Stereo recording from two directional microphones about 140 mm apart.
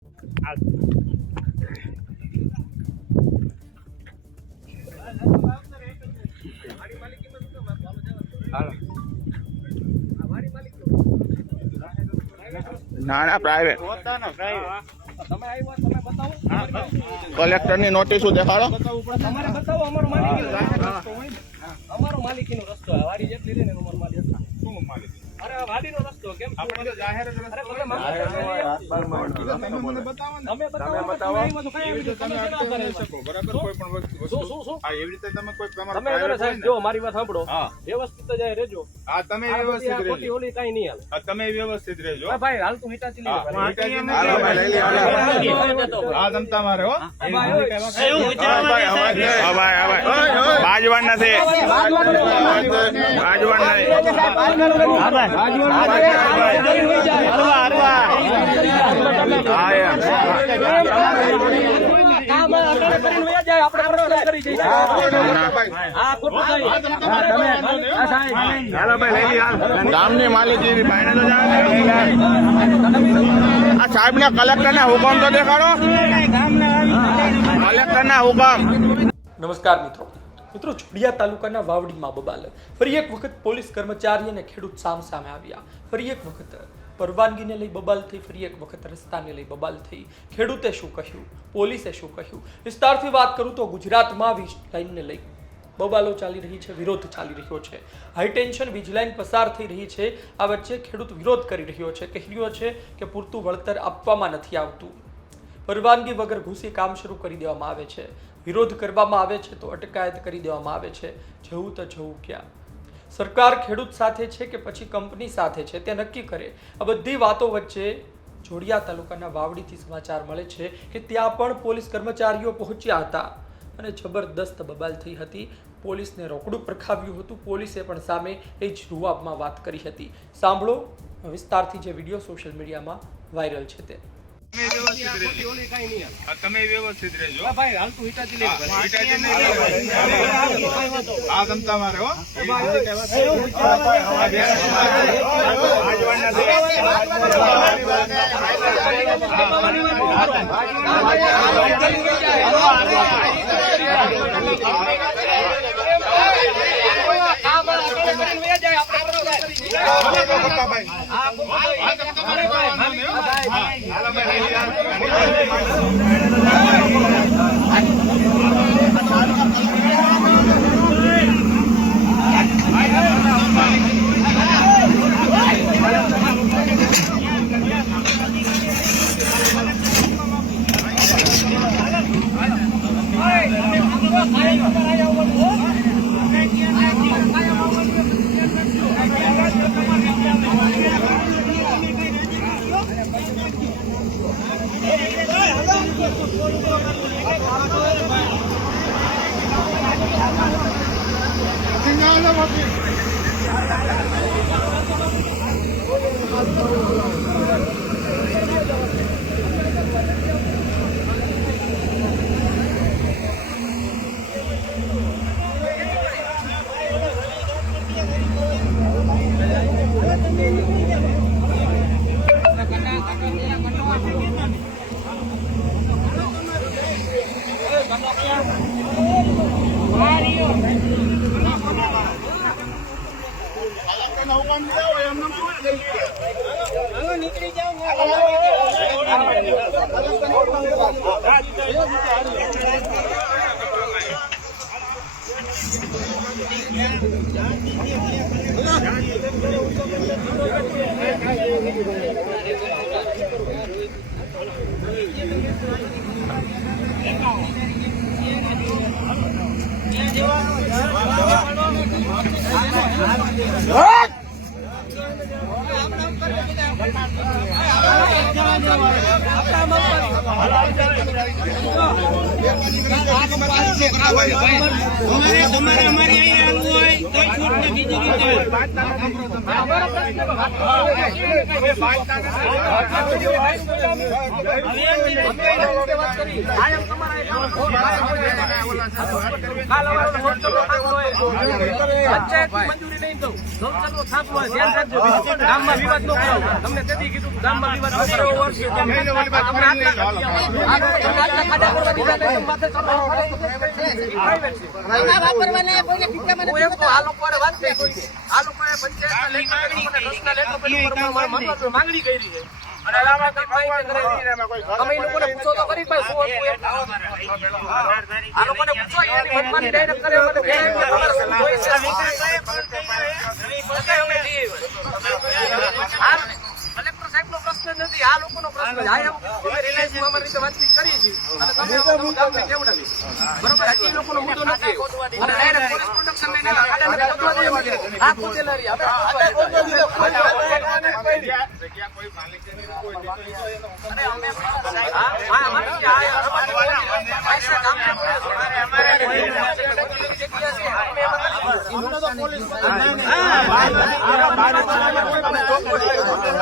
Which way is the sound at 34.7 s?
5° left (ahead or behind).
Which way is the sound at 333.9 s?
15° left (ahead or behind).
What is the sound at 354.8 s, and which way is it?
Chatter, 30° right (ahead or behind).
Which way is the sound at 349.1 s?
25° left (ahead or behind).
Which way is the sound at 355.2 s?
10° right (ahead or behind).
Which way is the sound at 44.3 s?
25° left (ahead or behind).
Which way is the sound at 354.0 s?
20° right (ahead or behind).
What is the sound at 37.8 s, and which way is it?
A man's voice, 15° left (ahead or behind).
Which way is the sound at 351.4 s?
25° right (ahead or behind).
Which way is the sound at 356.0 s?
25° right (ahead or behind).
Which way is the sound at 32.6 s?
45° left (ahead or behind).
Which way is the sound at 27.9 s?
15° left (ahead or behind).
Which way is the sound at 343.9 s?
20° left (ahead or behind).